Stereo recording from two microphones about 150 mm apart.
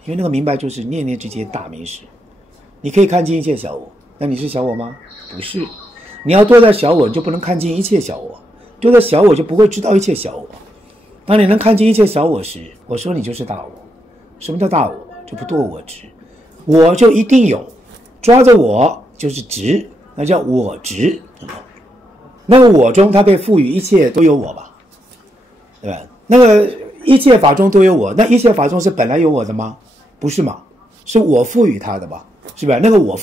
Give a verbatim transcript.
因为那个明白就是念念之间大明实。你可以看清一切小我，那你是小我吗？不是。你要堕在小我，你就不能看清一切小我；堕在小我，就不会知道一切小我。当你能看清一切小我时，我说你就是大我。什么叫大我？就不堕我执，我就一定有，抓着我就是执，那叫我执。那个我中，它被赋予一切都有我吧，对吧？那个一切法中都有我，那一切法中是本来有我的吗？不是嘛，是我赋予它的吧，是吧？那个我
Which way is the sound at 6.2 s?
40° right (ahead or behind).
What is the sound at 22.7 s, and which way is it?
Speech, 50° right (ahead or behind).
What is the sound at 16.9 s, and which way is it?
Speech, 50° right (ahead or behind).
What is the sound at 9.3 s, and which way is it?
A woman's voice, 45° right (ahead or behind).